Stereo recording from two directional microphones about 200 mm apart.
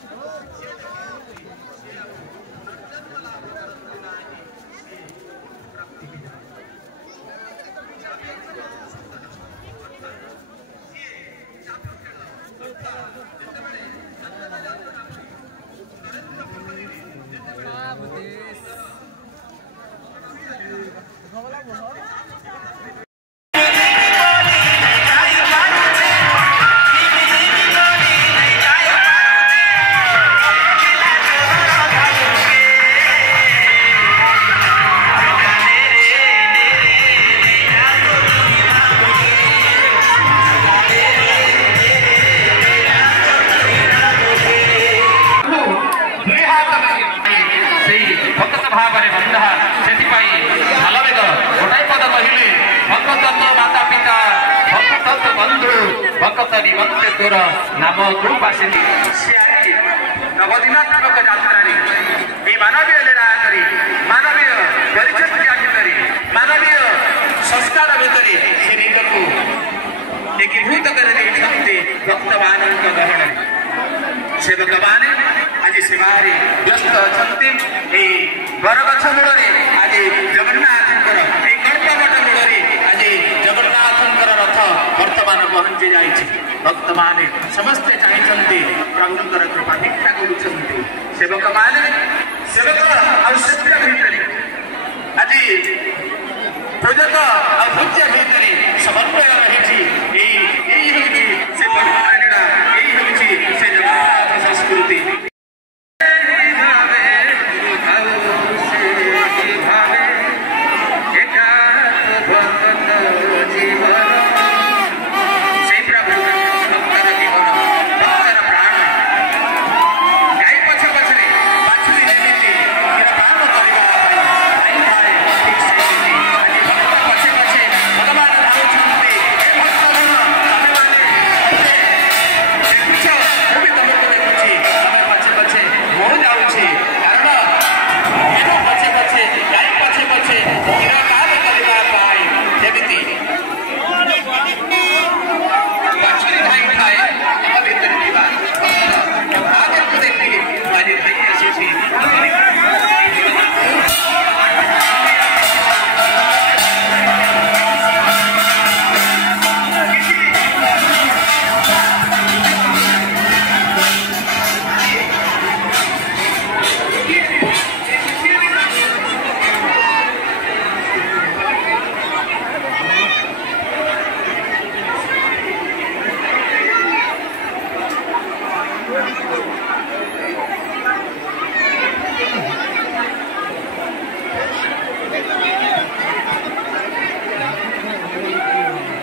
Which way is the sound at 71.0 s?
60° left (ahead or behind).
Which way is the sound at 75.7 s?
35° left (ahead or behind).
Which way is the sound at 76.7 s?
20° left (ahead or behind).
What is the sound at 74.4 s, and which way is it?
A man's voice, 60° left (ahead or behind).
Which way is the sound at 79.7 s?
35° left (ahead or behind).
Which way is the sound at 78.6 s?
10° left (ahead or behind).